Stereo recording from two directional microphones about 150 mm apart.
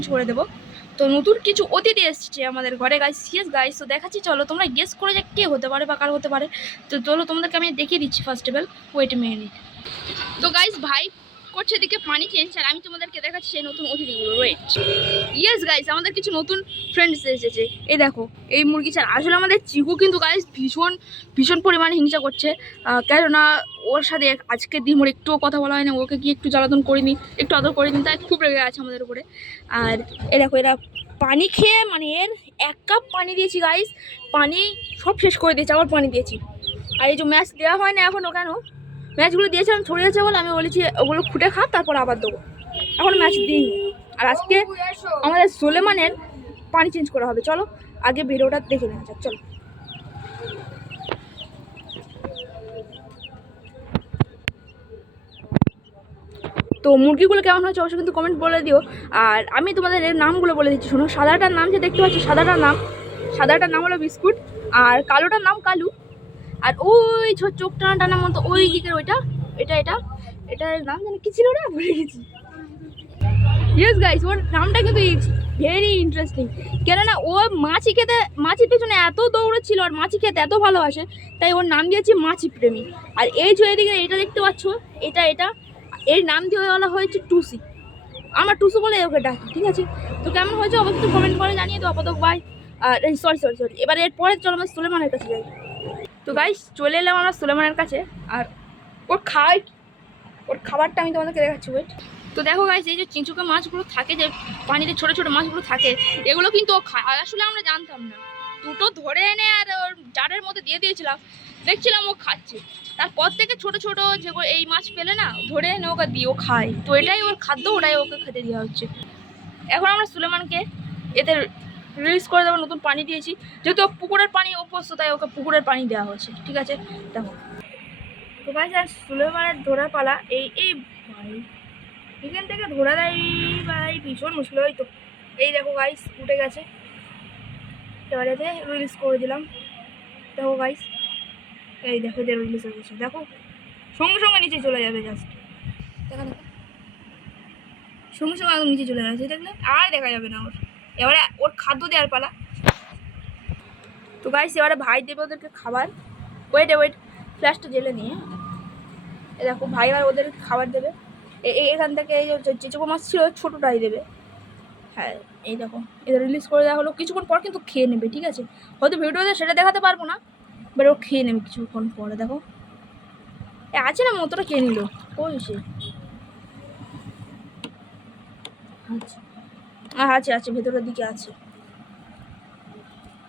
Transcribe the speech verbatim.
করে দেবো। তো নতুন কিছু অতিথি এসছে আমাদের ঘরে গাইস, সিএস গাইস। তো দেখাচ্ছি, চলো তোমরা গেস করে যে কে হতে পারে বা কার হতে পারে। তো চলো তোমাদেরকে আমি দেখিয়ে দিচ্ছি first of all, wait minute. তো গাইস ভাই করছে এদিকে পানি চেঞ্জ, আর আমি তোমাদেরকে দেখাচ্ছি সেই নতুন অতিথিগুলো। ওয়েট, ইয়েস গাইস, আমাদের কিছু নতুন ফ্রেন্ডস এসেছে। এই দেখো এই মুরগি চাল। আসলে আমাদের চিকু কিন্তু গাইস ভীষণ ভীষণ পরিমাণে হিংসা করছে, কেননা ওর সাথে আজকের দিন ওর একটুও কথা বলা হয় না, ওকে গিয়ে একটু জ্বালাতন করিনি, একটু আদর করিনি, তাই খুব রেগে আছে আমাদের উপরে। আর এ দেখো এরা পানি খেয়ে, মানে এর এক কাপ পানি দিয়েছি গাইস, পানি সব শেষ করে দিয়েছি, আবার পানি দিয়েছি। আর এই যে ম্যাচ দেওয়া হয় না এখনও, কেন ম্যাচগুলো দিয়েছিলাম ছড়িয়ে যাচ্ছে বলে আমি বলেছি ওগুলো খুঁটে খা, তারপর আবার দেবো। এখন ম্যাচ দিই। আর আজকে আমাদের সোলেমানের পানি চেঞ্জ করা হবে। চলো আগে ভিডিওটা দেখে নেওয়া যাক, চলো। তো মুরগিগুলো কেমন হয়েছে অবশ্যই কিন্তু কমেন্ট বলে দিও। আর আমি তোমাদের এর নামগুলো বলে দিচ্ছি, শোনো। সাদাটার নাম যে দেখতে পাচ্ছি, সাদাটার নাম সাদাটার নাম হলো বিস্কুট, আর কালোটার নাম কালু, আর ওই ছোট চোখ টানা টানার মতো ওই দিকের ওইটা এটা এটা এটার নাম জানি কি ছিল না, ভুলে গেছি। ইয়েস গাইস, ওর নামটা কিন্তু ভেরি ইন্টারেস্টিং, কেননা ও মাছি খেতে, মাছির পেছনে এত দৌড়েছিল আর মাছি খেতে এত ভালোবাসে, তাই ওর নাম দিয়েছি মাছি প্রেমী। আর এই যে এদিকে এটা দেখতে পাচ্ছ, এটা এটা এর নাম দিয়ে বলা হয়েছে টুসি। আমার টুসু বলে ওকে ডাকি, ঠিক আছে? তো কেমন হয়েছে অবশ্যই কমেন্ট করে জানিয়ে তো। আপাতত by. R sorry sorry sorry এবার এরপরে চলো আমরা সোলেমানের কাছে যাই। তো গাইস চলে এলাম আমরা সোলেমানের কাছে, আর ওর খাই ওর খাবারটা আমি তোমাদেরকে দেখাচ্ছি। ওয়েট, তো দেখো গাইস, এই যে চিংচুকা মাছগুলো থাকে, যে পানিতে ছোটো ছোটো মাছগুলো থাকে, এগুলো কিন্তু ও খায়। আসলে আমরা জানতাম না, দুটো ধরে এনে আর ওর জারের মধ্যে দিয়ে দিয়েছিলাম, দেখছিলাম ও খাচ্ছে। তারপর থেকে ছোটো ছোটো যেগুলো এই মাছ পেলে না, ধরে এনে ওকে দিয়ে ও খায়। তো এটাই ওর খাদ্য, ওটাই ওকে খেতে দেওয়া হচ্ছে। এখন আমরা সুলেমানকে এতে রিলিজ করে দেবো, নতুন পানি দিয়েছি, যেহেতু পুকুরের পানি অভ্যস্ত, তাই ওকে পুকুরের পানি দেওয়া হচ্ছে, ঠিক আছে? দেখো তো গাইস, আর সুলেমানের ধরার পালা। এই এই ভাই এখান থেকে ধরা দেয় ভাই, ভীষণ মুশকিল। ওই তো এই দেখো গাইস উঠে গেছে, এবারে রিলিজ করে দিলাম। দেখো গাইস, এই দেখো এদের রিলিজ হয়ে গেছে, দেখো সঙ্গে সঙ্গে নিচে চলে যাবে, জাস্ট দেখা দেখো সঙ্গে সঙ্গে একদম নিচে চলে গেছে, দেখলে আর দেখা যাবে না ওর। এবারে ওর খাদ্য দেওয়ার পালা। তো গাইস এবারে ভাই দেবে ওদেরকে খাবার। ওয়েট ওয়েট ফ্ল্যাশটা জেলে নিয়ে এ দেখো ভাই আর ওদের খাবার দেবে। এখান থেকে এই যে চেচুকো মাছ ছিল ছোটোটাই দেবে। হ্যাঁ এই দেখো এদের রিলিজ করে দেওয়া হলো। কিছুক্ষণ পর কিন্তু খেয়ে নেবে, ঠিক আছে? হয়তো ভিডিওতে সেটা দেখাতে পারবো না, বাট ও খেয়ে নেবে কিছুক্ষণ পরে। দেখো এ আছে না, মতোটা খেয়ে নিল। ওই সে আচ্ছা আছে আছে ভেতরের দিকে আছে।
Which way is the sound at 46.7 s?
15° left (ahead or behind).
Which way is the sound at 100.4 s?
Centre (ahead or behind).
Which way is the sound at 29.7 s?
10° left (ahead or behind).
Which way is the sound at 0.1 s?
20° right (ahead or behind).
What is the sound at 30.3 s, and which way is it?
Speech, 40° left (ahead or behind).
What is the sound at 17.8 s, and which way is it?
Speech, 35° left (ahead or behind).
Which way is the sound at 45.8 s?
10° left (ahead or behind).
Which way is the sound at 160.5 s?
20° right (ahead or behind).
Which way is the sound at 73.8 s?
5° left (ahead or behind).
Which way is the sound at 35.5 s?
30° left (ahead or behind).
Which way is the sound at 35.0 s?
50° left (ahead or behind).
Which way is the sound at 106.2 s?
25° right (ahead or behind).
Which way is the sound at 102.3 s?
10° right (ahead or behind).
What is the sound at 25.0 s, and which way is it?
Speech, 5° right (ahead or behind).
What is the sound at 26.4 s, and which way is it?
Speech, 15° right (ahead or behind).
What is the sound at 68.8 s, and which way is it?
A woman's voice, centre (ahead or behind).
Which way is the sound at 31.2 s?
60° left (ahead or behind).